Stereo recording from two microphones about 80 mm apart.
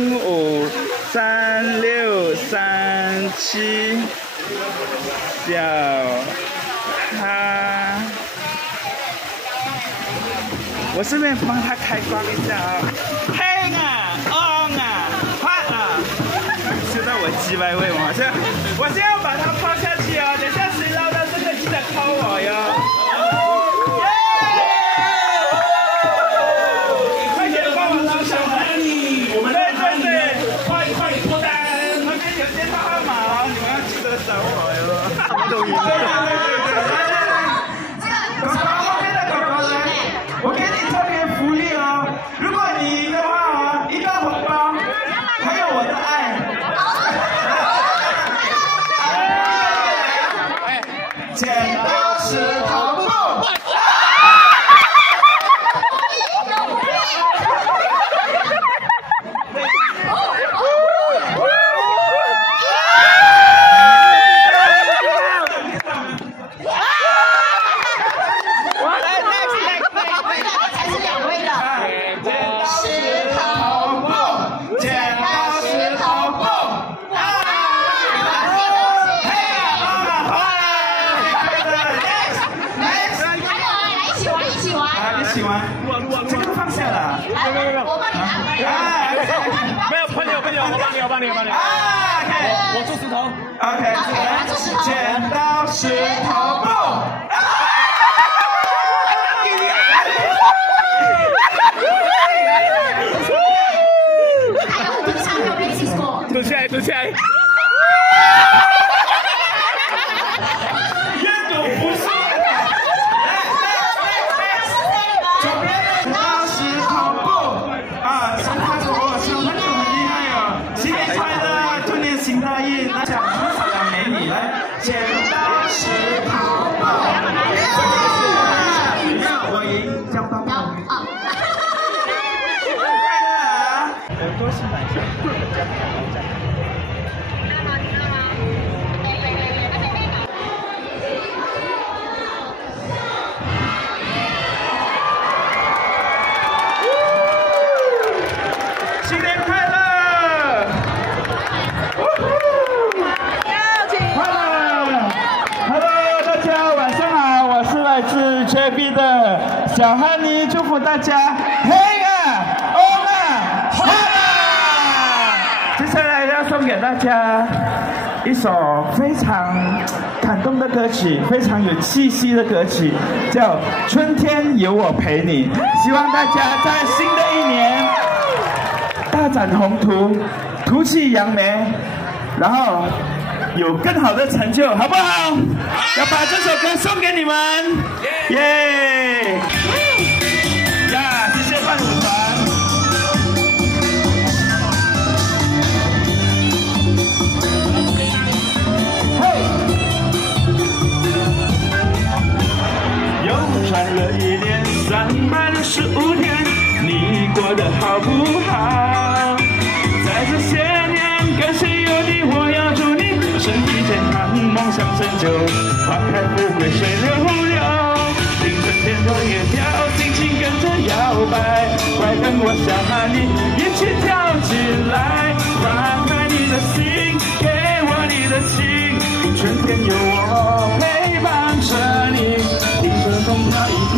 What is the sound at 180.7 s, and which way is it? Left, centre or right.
A man's voice, right.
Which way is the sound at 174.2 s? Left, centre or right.
Centre.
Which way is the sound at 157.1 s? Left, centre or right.
Right.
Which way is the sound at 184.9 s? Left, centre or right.
Centre.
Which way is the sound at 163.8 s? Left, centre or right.
Right.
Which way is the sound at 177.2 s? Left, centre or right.
Right.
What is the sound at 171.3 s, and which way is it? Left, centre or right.
A man's voice, right.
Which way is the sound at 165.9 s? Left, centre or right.
Right.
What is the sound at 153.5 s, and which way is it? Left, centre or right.
Music, centre.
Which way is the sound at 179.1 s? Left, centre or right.
Right.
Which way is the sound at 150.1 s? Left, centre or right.
Centre.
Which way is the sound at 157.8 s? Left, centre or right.
Right.